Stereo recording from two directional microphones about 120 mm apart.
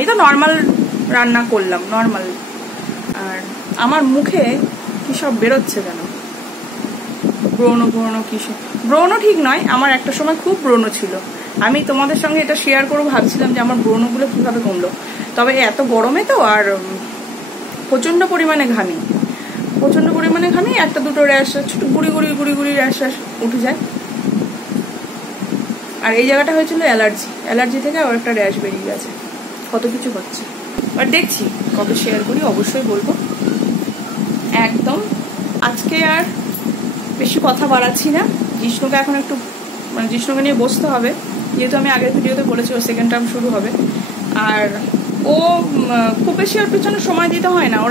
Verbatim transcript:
এটা নর্মাল রান্না করলাম, নর্মাল। আর আমার মুখে কি সব বেরোচ্ছে কেন, ব্রণ ব্রণ কিসে, ব্রণ ঠিক নয়, আমার একটা সময় খুব ব্রণ ছিল। আমি তোমাদের সঙ্গে এটা শেয়ার করবো ভাবছিলাম যে আমার ব্রণগুলো কিভাবে কমলো। তবে এত গরমে তো আর প্রচন্ড পরিমাণে ঘামি, প্রচন্ড পরিমাণে ঘামি, একটা দুটো র্যাশ, ছোট গুড়ি গুড়ি গুড়ি গুড়ি র্যাশ র্যাশ উঠে যায়। আর এই জায়গাটা হয়েছিল অ্যালার্জি, অ্যালার্জি থেকে আবার একটা র্যাশ বেরিয়ে গেছে, কত কিছু হচ্ছে। আর দেখছি কবে শেয়ার করি, অবশ্যই বলবো একদম। আজকে আর বেশি কথা বাড়াচ্ছি না, জিষ্ণুকে এখন একটু মানে জিষ্ণুকে নিয়ে বসতে হবে, যেহেতু আমি আগের ভিডিওতে বলেছি ও সেকেন্ড টার্ম শুরু হবে। আর ও খুব বেশি ওর পিছনে সময় দিতে হয় না, ওর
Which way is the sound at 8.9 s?
5° right (ahead or behind).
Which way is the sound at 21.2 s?
Centre (ahead or behind).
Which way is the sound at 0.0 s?
15° right (ahead or behind).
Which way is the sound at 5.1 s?
5° right (ahead or behind).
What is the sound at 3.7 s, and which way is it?
A woman's voice, 5° right (ahead or behind).